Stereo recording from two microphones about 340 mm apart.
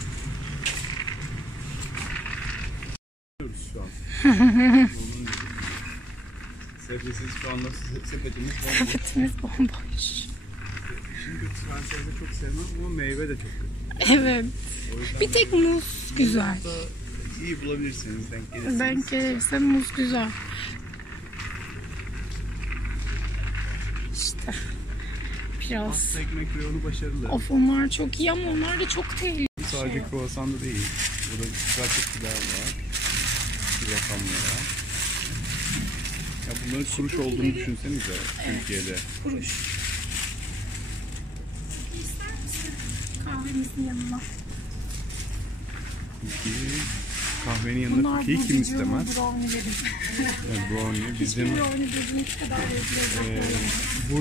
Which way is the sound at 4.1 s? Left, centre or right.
Centre.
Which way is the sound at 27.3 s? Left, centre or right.
Centre.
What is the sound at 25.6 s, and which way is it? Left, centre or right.
Speech, centre.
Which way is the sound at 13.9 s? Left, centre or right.
Centre.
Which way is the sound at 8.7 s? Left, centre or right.
Centre.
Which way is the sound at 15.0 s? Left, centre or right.
Centre.